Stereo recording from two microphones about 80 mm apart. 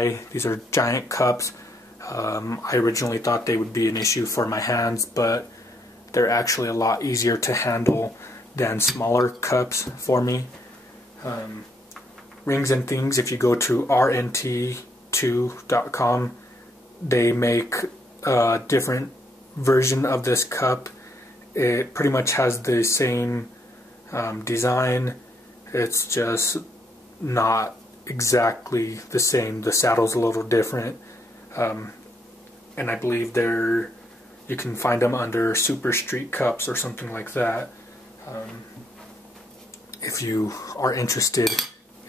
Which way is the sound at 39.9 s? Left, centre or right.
Left.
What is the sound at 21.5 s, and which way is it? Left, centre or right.
Speech, left.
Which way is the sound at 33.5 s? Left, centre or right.
Centre.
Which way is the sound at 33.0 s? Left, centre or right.
Left.